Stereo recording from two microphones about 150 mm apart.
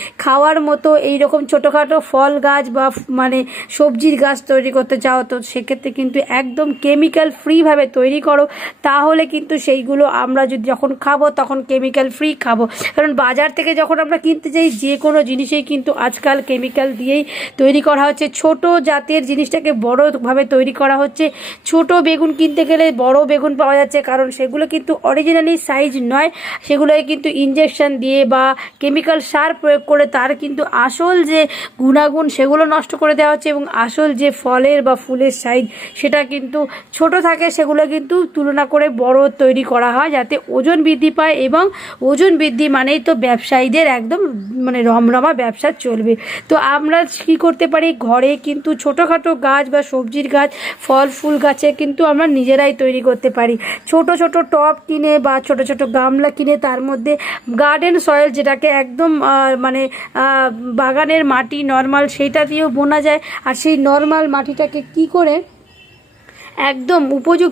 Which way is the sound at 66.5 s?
10° right (ahead or behind).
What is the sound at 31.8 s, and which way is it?
Speech, centre (ahead or behind).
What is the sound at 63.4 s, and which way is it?
A woman's voice, 20° right (ahead or behind).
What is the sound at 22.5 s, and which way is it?
Speech, centre (ahead or behind).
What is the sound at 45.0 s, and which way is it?
A woman's voice, 5° right (ahead or behind).